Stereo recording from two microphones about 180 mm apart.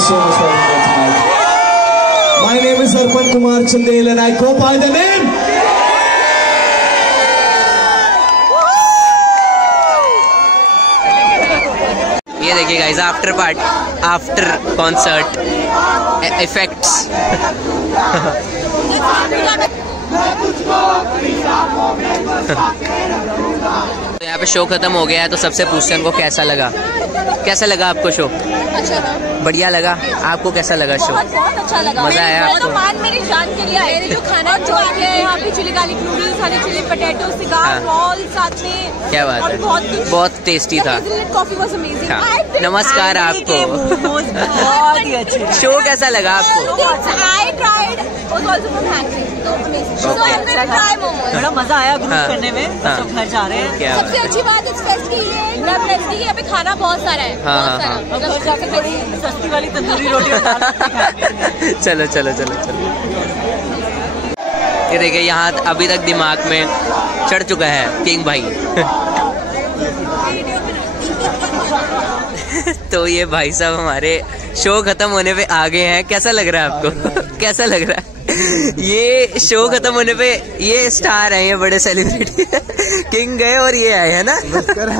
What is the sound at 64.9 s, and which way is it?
A man's voice, centre (ahead or behind).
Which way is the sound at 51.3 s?
10° right (ahead or behind).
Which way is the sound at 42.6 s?
5° right (ahead or behind).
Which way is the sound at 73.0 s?
Centre (ahead or behind).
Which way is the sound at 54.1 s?
25° right (ahead or behind).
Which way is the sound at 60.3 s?
10° right (ahead or behind).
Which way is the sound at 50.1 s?
20° left (ahead or behind).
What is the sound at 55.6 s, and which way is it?
Speech, 10° right (ahead or behind).